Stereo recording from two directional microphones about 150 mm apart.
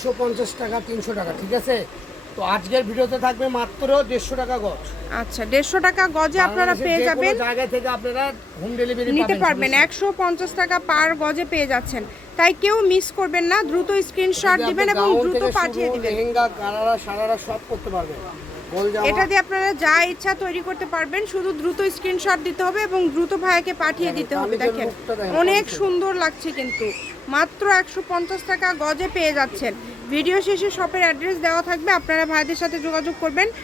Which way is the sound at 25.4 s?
5° left (ahead or behind).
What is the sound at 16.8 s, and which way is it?
Speech, 10° right (ahead or behind).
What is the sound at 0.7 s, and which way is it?
Speech, 20° right (ahead or behind).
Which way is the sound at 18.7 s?
20° right (ahead or behind).